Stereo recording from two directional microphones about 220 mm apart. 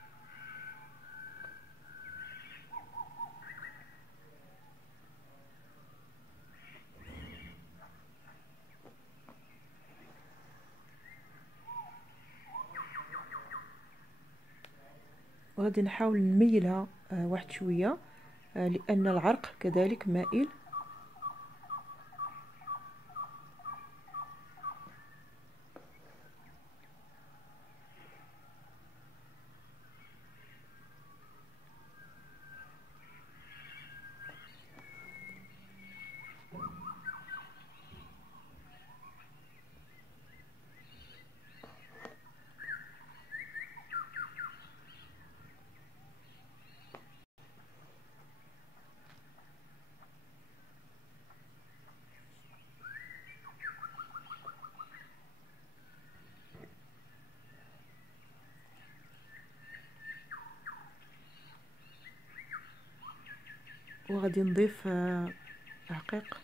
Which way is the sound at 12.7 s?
45° left (ahead or behind).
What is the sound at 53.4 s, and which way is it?
Bird, 45° left (ahead or behind).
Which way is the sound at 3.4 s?
50° left (ahead or behind).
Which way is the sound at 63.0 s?
45° left (ahead or behind).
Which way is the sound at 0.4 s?
45° left (ahead or behind).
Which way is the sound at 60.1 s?
50° left (ahead or behind).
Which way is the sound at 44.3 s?
50° left (ahead or behind).